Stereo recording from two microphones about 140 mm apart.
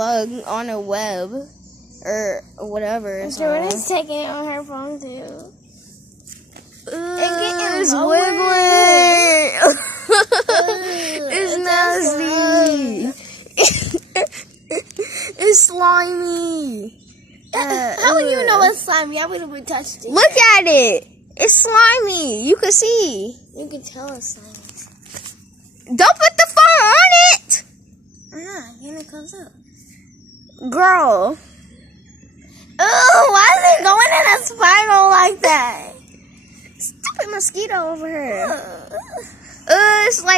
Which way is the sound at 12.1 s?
50° right (ahead or behind).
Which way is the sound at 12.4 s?
30° right (ahead or behind).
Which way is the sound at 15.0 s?
25° right (ahead or behind).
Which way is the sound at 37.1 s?
20° right (ahead or behind).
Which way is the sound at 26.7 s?
15° left (ahead or behind).